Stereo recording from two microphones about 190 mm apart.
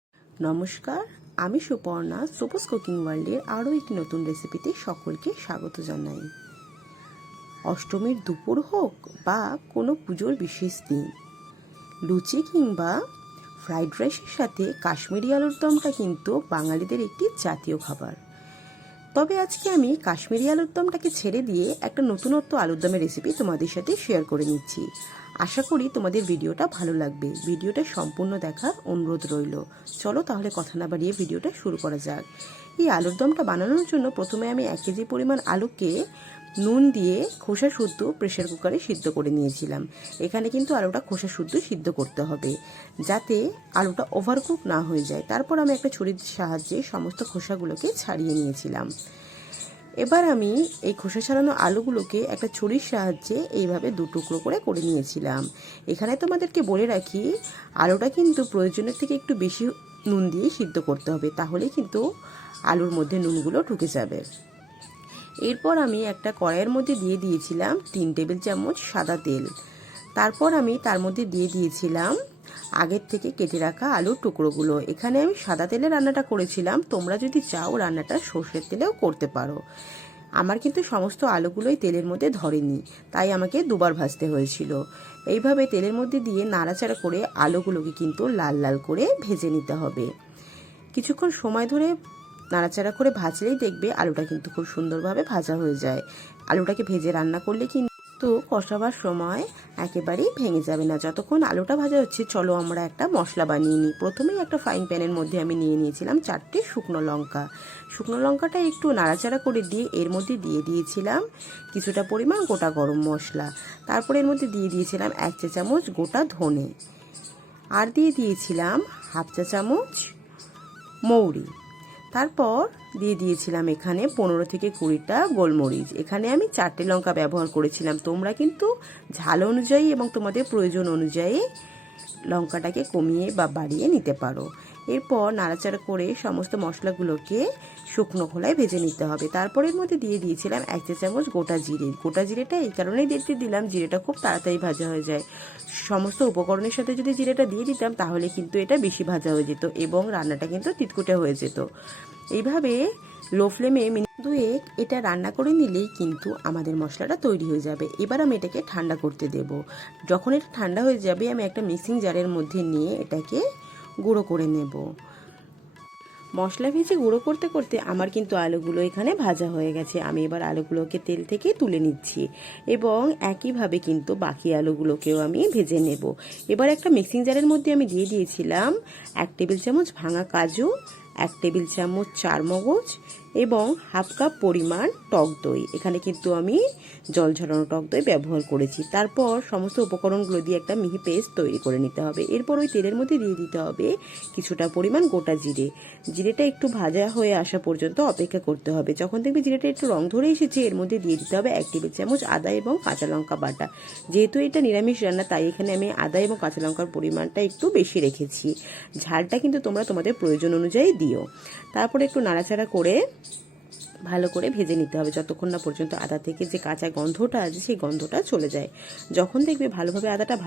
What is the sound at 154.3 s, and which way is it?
Speech, 15° right (ahead or behind).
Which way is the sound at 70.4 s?
15° right (ahead or behind).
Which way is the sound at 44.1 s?
15° right (ahead or behind).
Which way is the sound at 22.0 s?
5° right (ahead or behind).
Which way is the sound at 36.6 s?
5° right (ahead or behind).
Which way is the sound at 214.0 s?
5° right (ahead or behind).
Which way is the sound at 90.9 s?
10° right (ahead or behind).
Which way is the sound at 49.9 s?
15° right (ahead or behind).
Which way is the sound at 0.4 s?
10° right (ahead or behind).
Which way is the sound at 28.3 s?
15° right (ahead or behind).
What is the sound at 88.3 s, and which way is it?
Speech, 15° right (ahead or behind).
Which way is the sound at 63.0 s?
10° right (ahead or behind).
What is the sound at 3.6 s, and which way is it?
Speech, centre (ahead or behind).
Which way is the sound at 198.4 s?
10° right (ahead or behind).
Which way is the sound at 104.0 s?
10° right (ahead or behind).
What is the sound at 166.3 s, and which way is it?
Speech, 5° right (ahead or behind).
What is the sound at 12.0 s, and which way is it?
Speech, 15° right (ahead or behind).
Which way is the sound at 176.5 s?
10° right (ahead or behind).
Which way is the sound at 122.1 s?
15° right (ahead or behind).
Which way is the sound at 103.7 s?
Centre (ahead or behind).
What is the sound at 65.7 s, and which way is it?
Speech, 10° right (ahead or behind).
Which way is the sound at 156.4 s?
15° right (ahead or behind).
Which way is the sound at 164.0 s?
Centre (ahead or behind).